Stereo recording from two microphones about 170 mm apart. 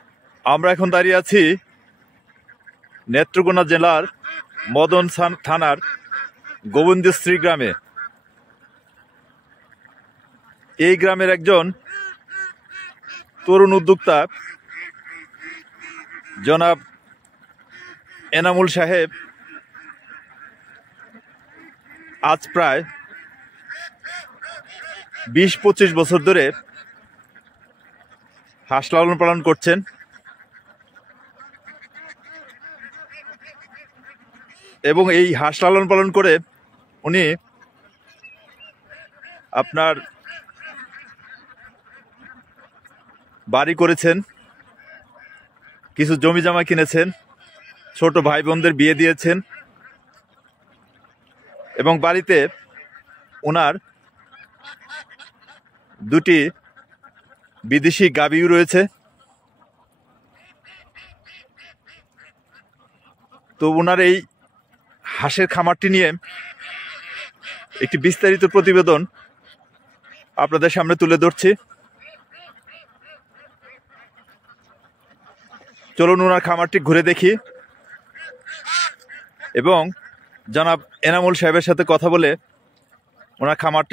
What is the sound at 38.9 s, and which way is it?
Honk, 10° right (ahead or behind).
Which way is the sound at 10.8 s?
Centre (ahead or behind).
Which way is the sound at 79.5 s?
Centre (ahead or behind).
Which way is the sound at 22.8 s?
90° left.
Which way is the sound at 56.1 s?
Centre (ahead or behind).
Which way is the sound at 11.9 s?
60° left (ahead or behind).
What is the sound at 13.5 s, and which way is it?
A man's voice, centre (ahead or behind).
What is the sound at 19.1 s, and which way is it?
Duck, 90° left.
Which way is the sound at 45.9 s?
Centre (ahead or behind).